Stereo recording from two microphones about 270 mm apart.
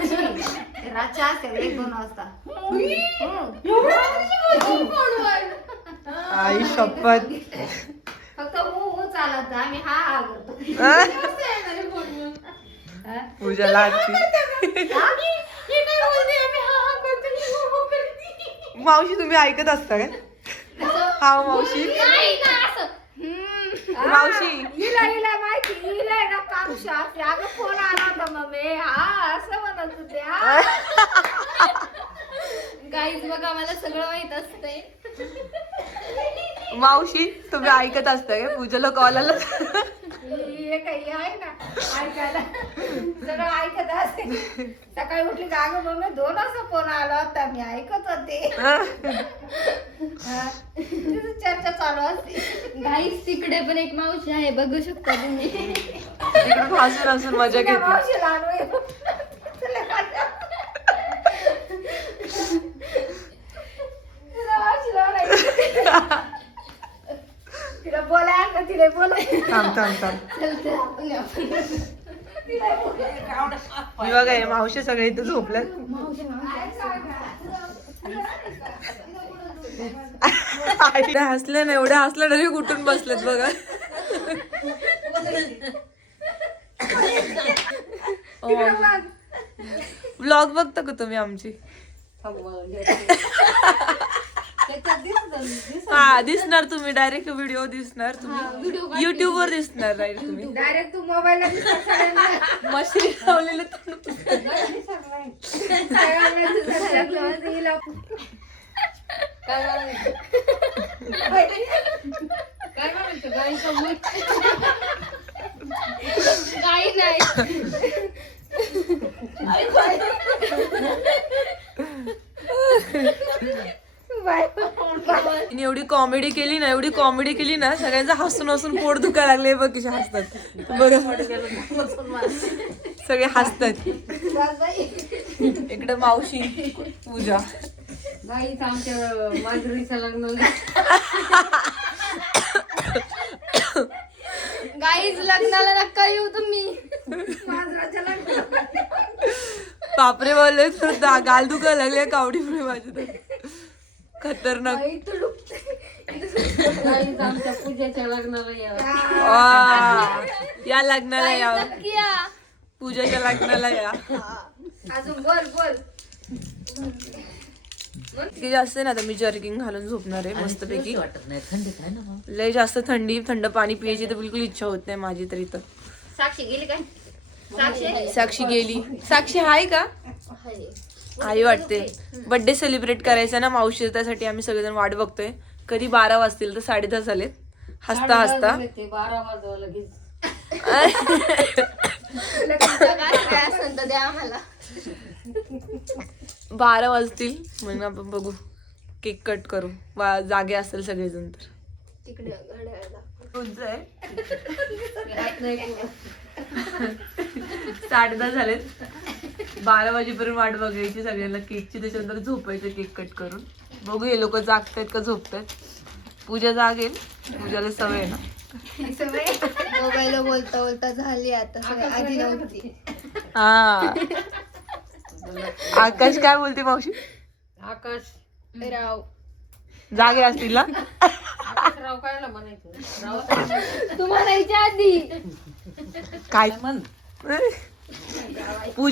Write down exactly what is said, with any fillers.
रातच्या असते एक दोन वाजता. आई शपथ. फक्त हो हो चालत आम्ही हा हा करतो. पूजा लागते. मावशी तुम्ही ऐकत असता काय? हा मावशी मावशी हिला हिला माहिती हिला ना कांक्षा असते. अगं फोन आला होता मम्मी हा असं म्हणत होते. गाईज बघा मला सगळं माहित असतंय. मावशी तुम्ही ऐकत असता काय? पूजाला कॉल आला हे काही आहे ना ऐकायला सगळं ऐकत असते. सकाळी उठली का अगं मम्मी दोन वाजता फोन आला होता मी ऐकत होते. चर्चा चालू असते. गाईस तिकडे पण एक मावशी आहे बघू शकता तुम्ही. हसून हसून मजा घेते मावशी. लहान तिला बोलाय ना तिला बोलाय. थांब थांब थांब. मी बघा हे मावशी सगळे इथे झोपल्यात. हसले ना एवढे हसले तरी कुठून बसलेत बघा. व्लॉग बघता का तुम्ही आमची? हा दिसणार तुम्ही डायरेक्ट व्हिडिओ दिसणार तुम्ही युट्यूब वर दिसणार डायरेक्ट तुम्ही डायरेक्ट तू मोबाईलला दिसणार. मशीन लावलेलं काही नाही. एवढी कॉमेडी केली ना एवढी कॉमेडी केली ना सगळ्यांचं हसून हसून पोट दुखायला लागले. बघ कशी हसतात बघा सगळे हसतात. इकडे मावशी पूजा. गाईच आमच्या माधुरीचं लग्न. गाईच लग्नाला नक्का येऊ तुम्ही. माधुराच्या लग्नाला बापरे बोलले तर गाल दुखायला लागले कावडी पुढे माझ्या खतरनाक. आमच्या पूजाच्या लग्नाला या. या लग्नाला या पूजाच्या लग्नाला या. अजून बोल बोल. जास्त ना आता मी जर्किंग घालून झोपणार आहे मस्त पैकी. लय जास्त थंडी थंड पाणी पियाची तर बिलकुल इच्छा होत नाही माझी तरी. तर साक्षी गेली काय? साक्षी गेली. साक्षी हाय का? आई वाटते. बर्थडे सेलिब्रेट करायचा ना मावशी त्यासाठी आम्ही सगळेजण वाट बघतोय. कधी बारा वाजतील तर साडे दहा झालेत. हसता हसता बारा वाजतील म्हणून आपण बघू केक कट करू. जागे असेल सगळेजण तर. तिकडे साडे दहा झालेत. बारा वाजेपर्यंत वाट बघायची सगळ्यांना केकची. त्याच्यानंतर झोपायचं केक कट करून. बघू हे लोक जागतायत का झोपतायत. पूजा जागेल. पूजाला सवय ना मोबाईल बोलता बोलता झाली आता. आधी नव्हती. हा आकाश काय बोलते मावशी? आकाश राव जागे असतील ना. राव काय म्हणायचं तू म्हणायच्या आधी काय म्हण.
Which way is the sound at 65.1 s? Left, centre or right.
Centre.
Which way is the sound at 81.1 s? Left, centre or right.
Centre.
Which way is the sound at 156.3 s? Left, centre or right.
Left.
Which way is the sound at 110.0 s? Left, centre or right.
Left.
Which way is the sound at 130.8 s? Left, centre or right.
Right.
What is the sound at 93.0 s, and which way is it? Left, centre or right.
A woman's voice, centre.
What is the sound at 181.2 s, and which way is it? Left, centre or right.
A woman's voice, centre.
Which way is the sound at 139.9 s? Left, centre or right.
Centre.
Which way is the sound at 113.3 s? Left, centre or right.
Left.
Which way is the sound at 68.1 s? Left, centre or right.
Centre.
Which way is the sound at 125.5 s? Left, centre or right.
Centre.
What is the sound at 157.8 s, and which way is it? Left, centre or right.
A woman's voice, centre.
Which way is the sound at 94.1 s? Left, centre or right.
Left.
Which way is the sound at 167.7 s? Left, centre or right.
Centre.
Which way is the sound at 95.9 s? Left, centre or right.
Centre.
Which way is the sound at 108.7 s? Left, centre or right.
Left.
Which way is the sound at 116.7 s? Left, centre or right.
Left.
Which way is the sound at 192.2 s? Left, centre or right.
Centre.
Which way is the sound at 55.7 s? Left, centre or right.
Centre.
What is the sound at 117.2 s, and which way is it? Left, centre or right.
Speech, centre.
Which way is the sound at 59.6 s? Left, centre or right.
Centre.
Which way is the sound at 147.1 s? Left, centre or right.
Centre.